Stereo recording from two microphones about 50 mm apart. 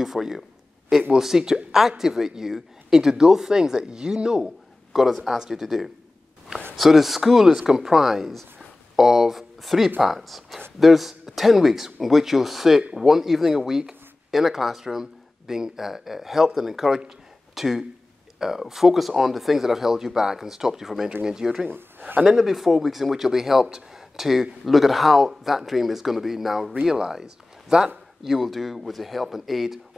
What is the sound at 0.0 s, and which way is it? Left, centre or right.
Speech, centre.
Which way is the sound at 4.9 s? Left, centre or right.
Centre.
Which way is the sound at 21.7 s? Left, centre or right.
Right.